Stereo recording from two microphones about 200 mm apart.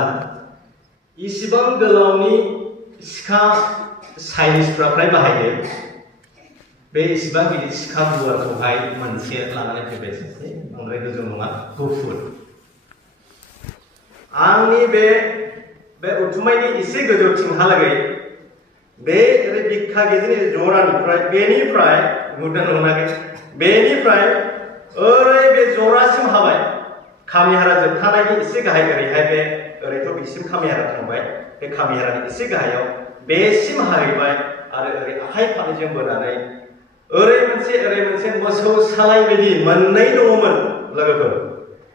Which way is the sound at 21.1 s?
50° right (ahead or behind).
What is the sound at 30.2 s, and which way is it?
A man's voice, 55° right (ahead or behind).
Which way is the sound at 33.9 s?
55° right (ahead or behind).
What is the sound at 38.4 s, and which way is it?
A man's voice, 55° right (ahead or behind).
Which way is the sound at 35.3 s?
55° right (ahead or behind).